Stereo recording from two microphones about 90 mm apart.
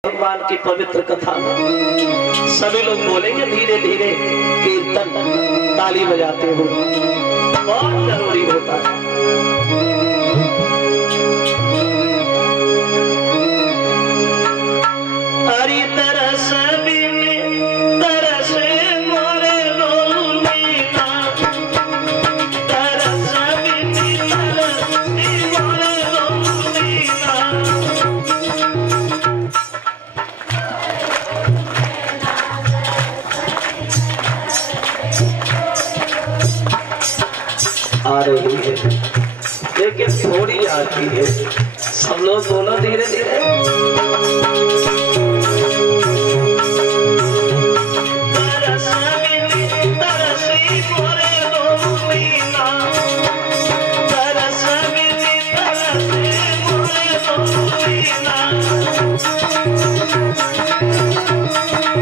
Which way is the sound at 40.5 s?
15° left (ahead or behind).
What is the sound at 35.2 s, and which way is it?
Music, 15° left (ahead or behind).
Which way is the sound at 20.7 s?
20° left (ahead or behind).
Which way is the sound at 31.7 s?
15° left (ahead or behind).